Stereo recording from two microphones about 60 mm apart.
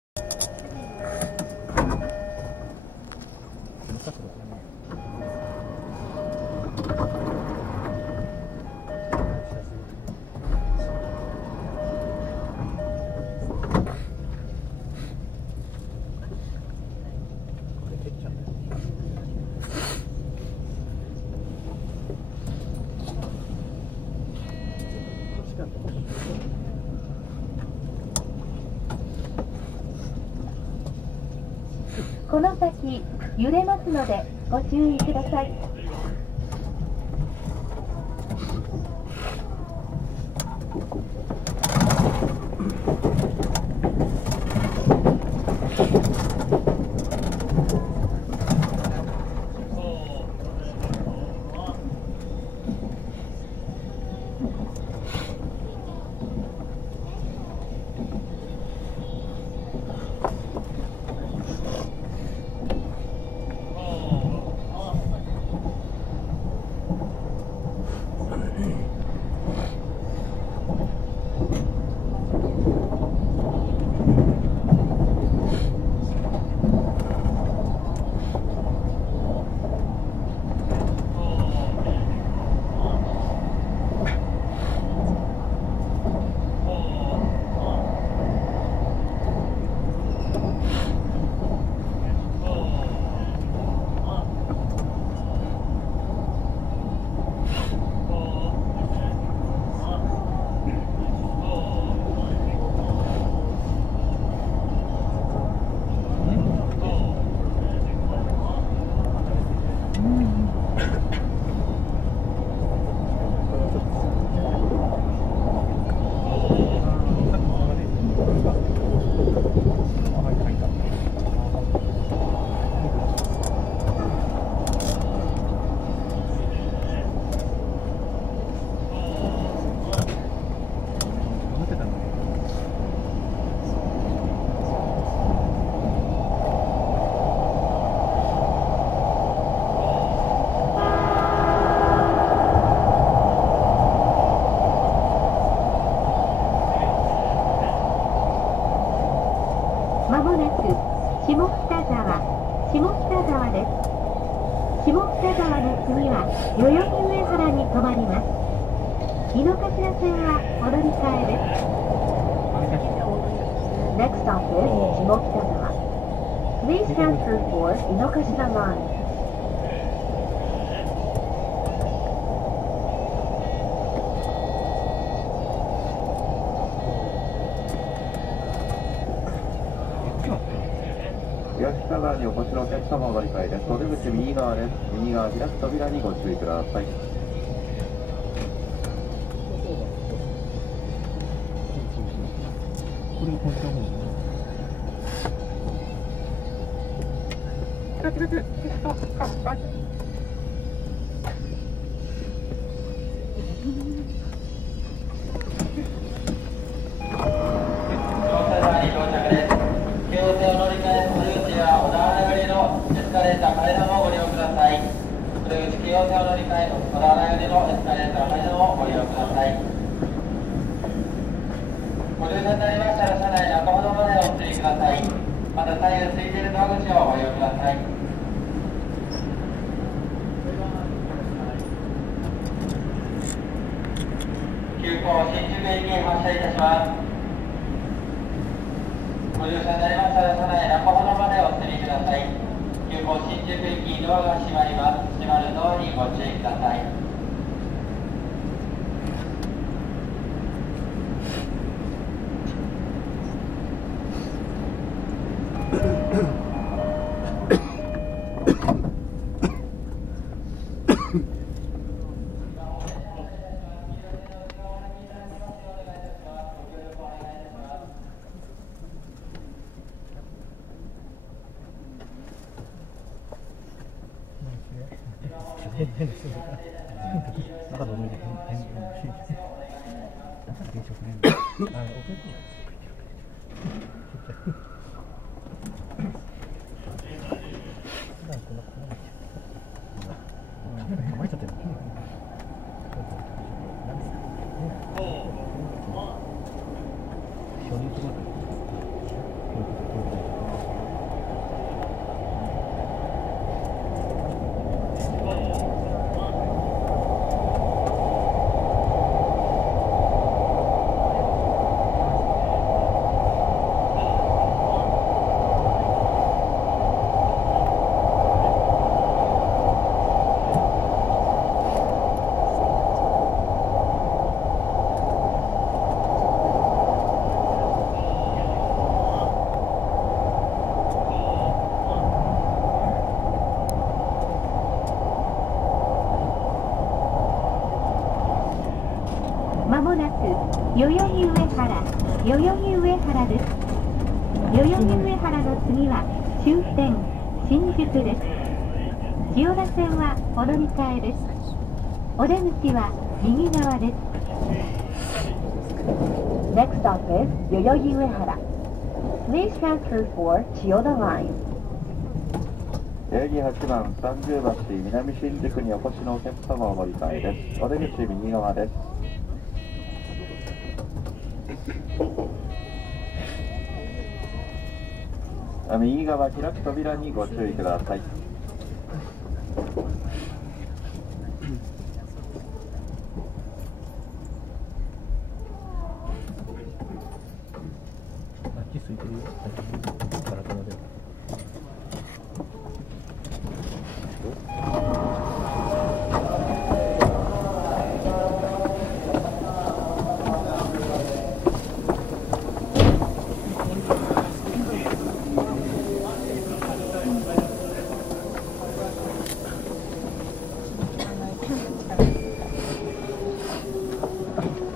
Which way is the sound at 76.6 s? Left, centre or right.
Left.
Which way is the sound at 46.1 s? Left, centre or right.
Left.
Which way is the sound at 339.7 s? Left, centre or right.
Left.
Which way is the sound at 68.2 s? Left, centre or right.
Left.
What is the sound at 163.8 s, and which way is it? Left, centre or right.
Speech, left.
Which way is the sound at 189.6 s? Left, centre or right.
Left.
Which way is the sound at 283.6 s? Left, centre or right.
Left.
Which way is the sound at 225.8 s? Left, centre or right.
Left.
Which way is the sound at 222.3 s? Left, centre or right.
Left.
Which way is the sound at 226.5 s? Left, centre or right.
Left.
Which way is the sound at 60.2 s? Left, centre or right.
Left.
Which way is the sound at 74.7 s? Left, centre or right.
Left.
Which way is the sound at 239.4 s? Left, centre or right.
Left.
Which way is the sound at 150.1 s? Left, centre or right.
Left.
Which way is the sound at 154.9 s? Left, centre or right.
Left.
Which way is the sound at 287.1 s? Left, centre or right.
Left.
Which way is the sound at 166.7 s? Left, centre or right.
Left.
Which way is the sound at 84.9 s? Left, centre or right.
Left.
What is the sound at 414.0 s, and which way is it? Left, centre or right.
Train, left.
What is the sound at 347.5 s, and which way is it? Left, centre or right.
Speech, left.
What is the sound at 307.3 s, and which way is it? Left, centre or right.
Vehicle, left.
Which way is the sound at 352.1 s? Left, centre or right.
Left.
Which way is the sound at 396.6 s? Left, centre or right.
Left.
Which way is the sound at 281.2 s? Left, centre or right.
Left.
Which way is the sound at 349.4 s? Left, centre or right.
Left.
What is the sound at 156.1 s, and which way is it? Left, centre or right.
Vehicle, left.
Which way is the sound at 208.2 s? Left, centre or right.
Left.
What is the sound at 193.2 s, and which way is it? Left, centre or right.
Speech, left.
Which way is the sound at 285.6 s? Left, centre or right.
Left.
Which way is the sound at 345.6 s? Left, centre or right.
Left.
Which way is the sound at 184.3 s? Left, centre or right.
Left.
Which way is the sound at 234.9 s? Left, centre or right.
Left.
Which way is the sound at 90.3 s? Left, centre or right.
Left.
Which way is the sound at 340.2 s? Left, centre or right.
Left.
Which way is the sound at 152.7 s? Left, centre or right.
Left.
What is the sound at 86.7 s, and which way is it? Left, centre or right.
Vehicle, left.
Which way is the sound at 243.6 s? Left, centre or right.
Left.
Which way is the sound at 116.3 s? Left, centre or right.
Left.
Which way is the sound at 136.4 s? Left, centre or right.
Left.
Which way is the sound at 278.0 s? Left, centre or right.
Left.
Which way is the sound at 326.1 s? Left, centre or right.
Left.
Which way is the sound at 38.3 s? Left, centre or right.
Left.